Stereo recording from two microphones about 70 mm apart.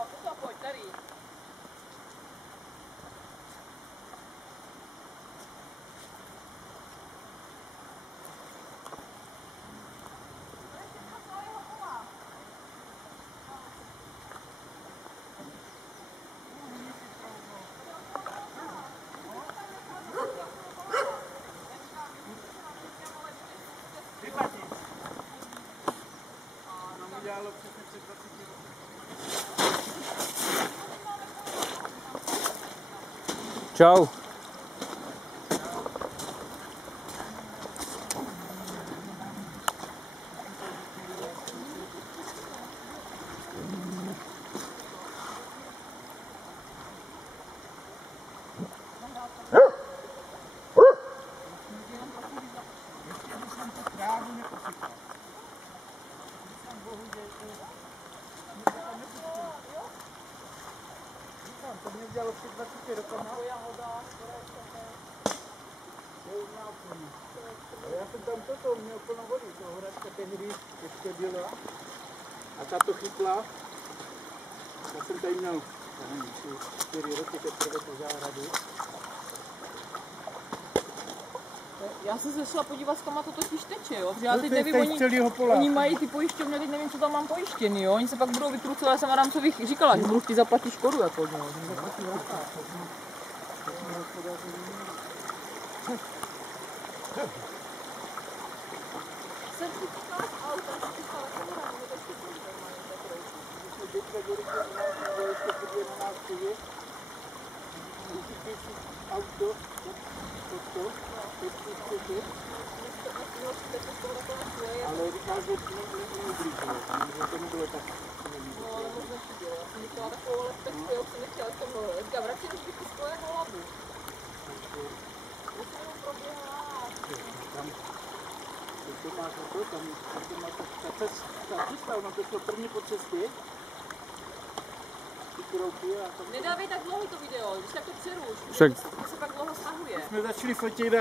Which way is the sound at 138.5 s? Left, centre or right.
Centre.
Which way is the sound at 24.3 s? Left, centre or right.
Centre.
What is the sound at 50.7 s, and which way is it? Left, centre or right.
Dog, centre.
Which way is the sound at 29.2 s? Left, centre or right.
Centre.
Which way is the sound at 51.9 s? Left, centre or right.
Centre.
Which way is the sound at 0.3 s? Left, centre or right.
Centre.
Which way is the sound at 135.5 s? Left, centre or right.
Right.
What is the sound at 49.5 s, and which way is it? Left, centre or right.
Dog, centre.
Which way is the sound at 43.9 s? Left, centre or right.
Centre.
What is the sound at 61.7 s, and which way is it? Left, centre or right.
Rain on surface, centre.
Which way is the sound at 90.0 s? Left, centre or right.
Centre.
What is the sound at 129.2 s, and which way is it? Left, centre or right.
Stream, centre.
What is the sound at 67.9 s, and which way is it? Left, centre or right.
Speech, centre.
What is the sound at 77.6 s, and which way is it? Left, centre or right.
Speech, centre.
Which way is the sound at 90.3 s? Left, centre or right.
Right.